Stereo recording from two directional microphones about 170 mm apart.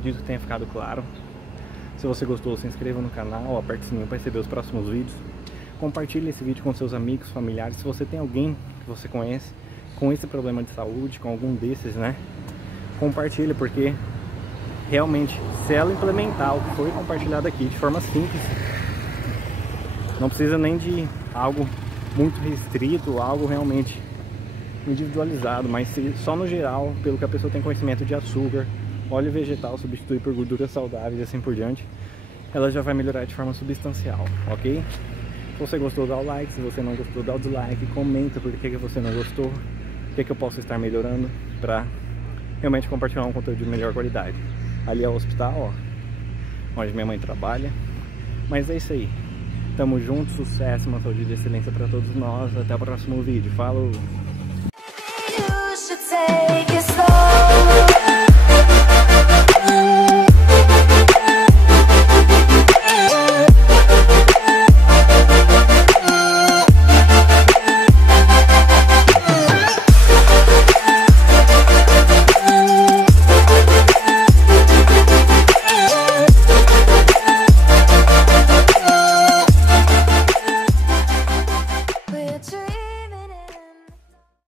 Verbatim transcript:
Acredito que tenha ficado claro. Se você gostou, se inscreva no canal, aperte o sininho para receber os próximos vídeos. Compartilhe esse vídeo com seus amigos, familiares. Se você tem alguém que você conhece com esse problema de saúde, com algum desses, né? Compartilhe, porque realmente, se ela implementar o que foi compartilhado aqui de forma simples, não precisa nem de algo muito restrito, algo realmente individualizado, mas se, só no geral, pelo que a pessoa tem conhecimento de açúcar, óleo vegetal, substituir por gorduras saudáveis e assim por diante, ela já vai melhorar de forma substancial, ok? Se você gostou, dá o like. Se você não gostou, dá o dislike. Comenta por que, que você não gostou, o que, que eu posso estar melhorando para realmente compartilhar um conteúdo de melhor qualidade. Ali é o hospital, ó, onde minha mãe trabalha. Mas é isso aí. Tamo junto, sucesso, uma saúde de excelência para todos nós. Até o próximo vídeo. Falou!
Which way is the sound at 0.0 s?
5° left (ahead or behind).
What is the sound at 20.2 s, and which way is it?
Speech, 10° left (ahead or behind).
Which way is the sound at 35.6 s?
10° left (ahead or behind).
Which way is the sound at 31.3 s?
10° left (ahead or behind).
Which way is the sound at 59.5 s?
Centre (ahead or behind).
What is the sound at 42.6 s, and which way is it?
Speech, 10° left (ahead or behind).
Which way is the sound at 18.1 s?
50° left (ahead or behind).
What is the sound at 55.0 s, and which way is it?
Music, centre (ahead or behind).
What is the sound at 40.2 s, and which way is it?
Speech, 10° left (ahead or behind).